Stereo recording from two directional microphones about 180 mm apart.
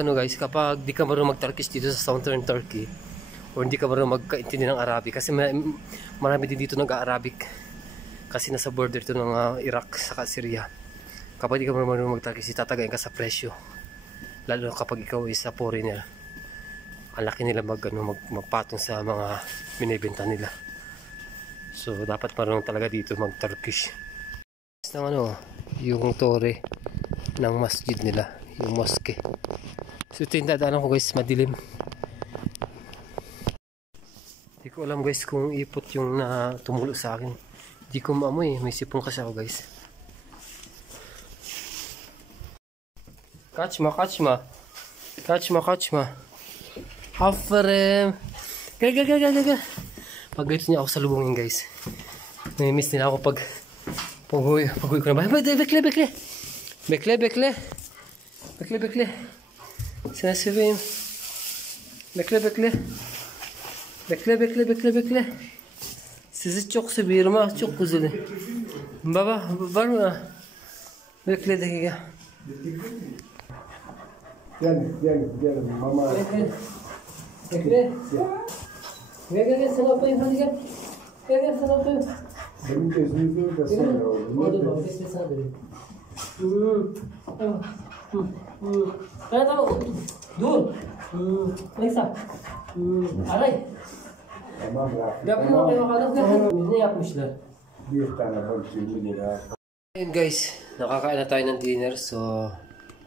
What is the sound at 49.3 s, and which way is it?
Speech, 15° left (ahead or behind).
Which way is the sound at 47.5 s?
Centre (ahead or behind).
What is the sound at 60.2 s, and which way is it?
Speech, 20° left (ahead or behind).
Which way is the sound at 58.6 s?
10° left (ahead or behind).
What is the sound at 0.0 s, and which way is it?
Speech, 10° left (ahead or behind).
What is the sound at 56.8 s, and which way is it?
Speech, 5° right (ahead or behind).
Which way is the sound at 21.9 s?
5° left (ahead or behind).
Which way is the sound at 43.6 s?
15° left (ahead or behind).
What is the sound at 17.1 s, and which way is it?
Speech, 15° left (ahead or behind).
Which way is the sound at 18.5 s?
15° left (ahead or behind).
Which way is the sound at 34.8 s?
10° left (ahead or behind).